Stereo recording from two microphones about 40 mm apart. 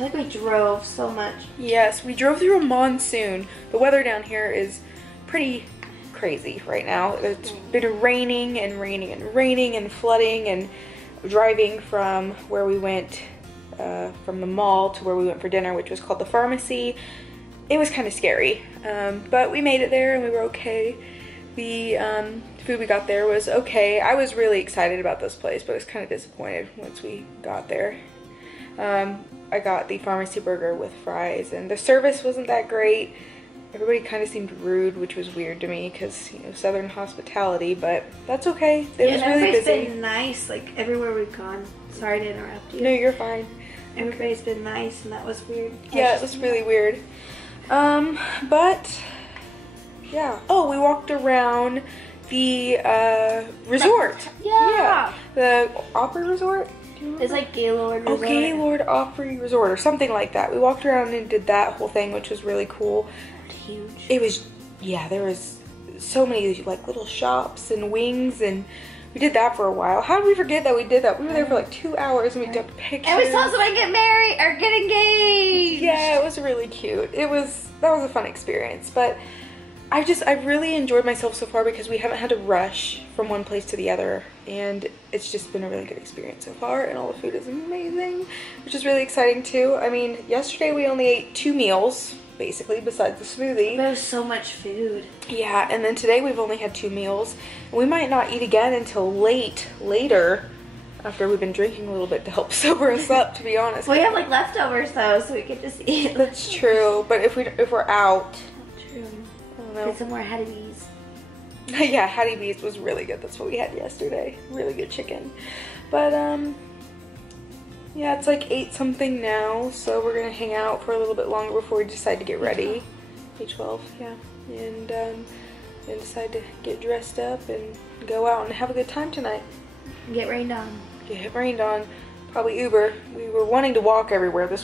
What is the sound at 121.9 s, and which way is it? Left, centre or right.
A woman's voice, left.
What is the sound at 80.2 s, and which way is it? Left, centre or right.
A woman's voice, left.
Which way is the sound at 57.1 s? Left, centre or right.
Right.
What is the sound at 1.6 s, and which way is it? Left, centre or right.
Speech, centre.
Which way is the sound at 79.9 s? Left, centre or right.
Left.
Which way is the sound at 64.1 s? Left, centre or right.
Centre.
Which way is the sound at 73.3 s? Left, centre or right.
Right.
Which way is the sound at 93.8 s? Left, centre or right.
Right.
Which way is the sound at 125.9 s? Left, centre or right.
Left.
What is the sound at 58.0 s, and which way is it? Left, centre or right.
A woman's voice, centre.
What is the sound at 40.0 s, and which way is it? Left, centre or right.
A woman's voice, right.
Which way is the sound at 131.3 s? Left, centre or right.
Centre.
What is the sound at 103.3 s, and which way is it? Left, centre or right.
A woman's voice, left.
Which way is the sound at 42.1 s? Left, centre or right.
Centre.